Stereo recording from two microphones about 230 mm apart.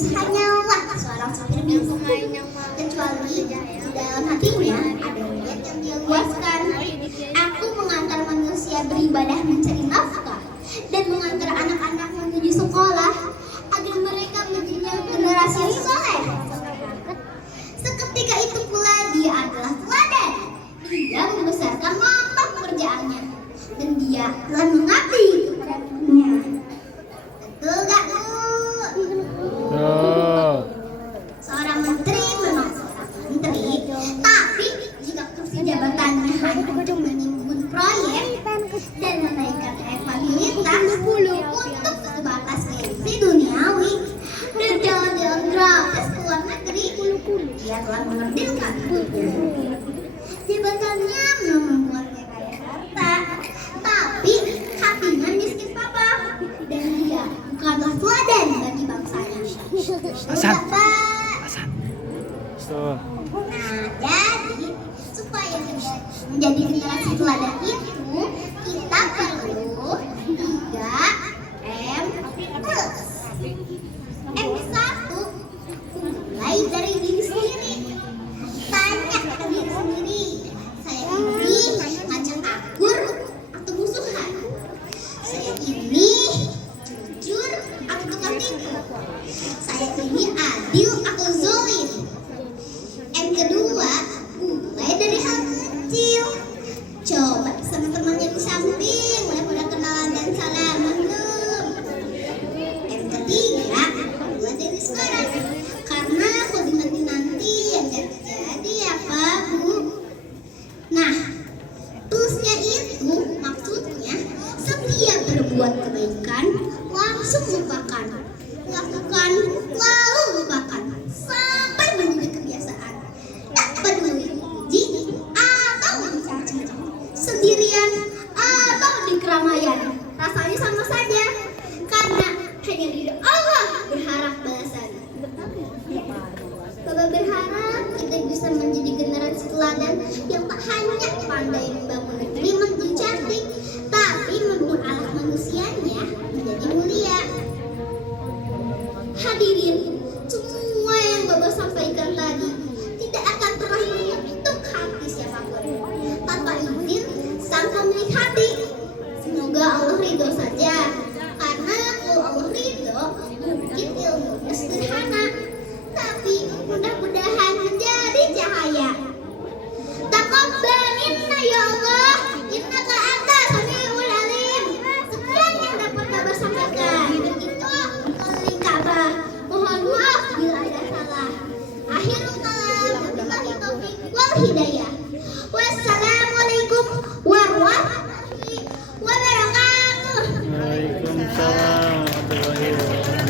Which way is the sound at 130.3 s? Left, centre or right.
Left.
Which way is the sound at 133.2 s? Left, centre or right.
Left.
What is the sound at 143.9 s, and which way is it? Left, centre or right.
Children playing, left.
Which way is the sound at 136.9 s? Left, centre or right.
Left.